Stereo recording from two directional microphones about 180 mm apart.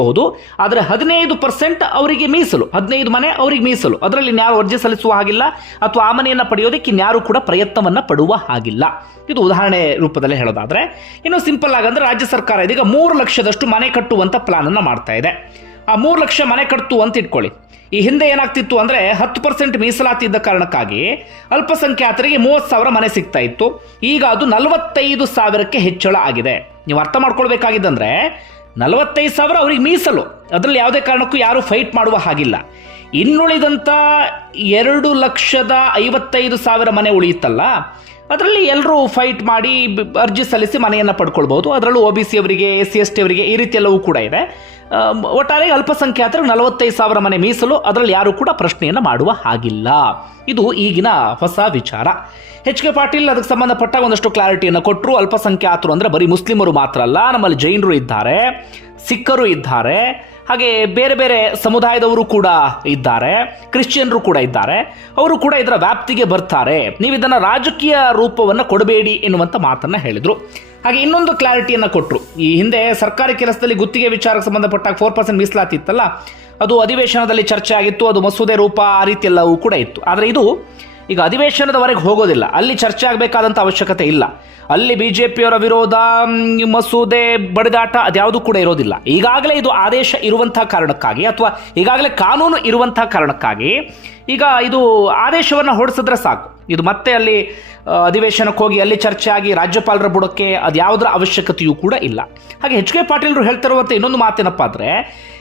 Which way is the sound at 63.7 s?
15° left (ahead or behind).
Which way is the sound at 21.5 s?
35° left (ahead or behind).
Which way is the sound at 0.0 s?
25° left (ahead or behind).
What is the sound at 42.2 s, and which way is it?
Speech, 25° left (ahead or behind).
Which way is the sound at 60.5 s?
10° left (ahead or behind).